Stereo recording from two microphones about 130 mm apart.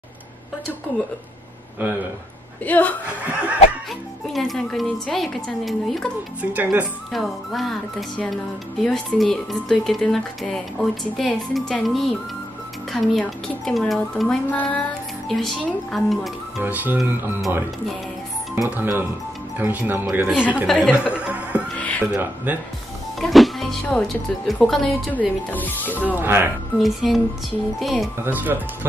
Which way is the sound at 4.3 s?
Centre (ahead or behind).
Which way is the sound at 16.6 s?
15° right (ahead or behind).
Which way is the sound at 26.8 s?
Centre (ahead or behind).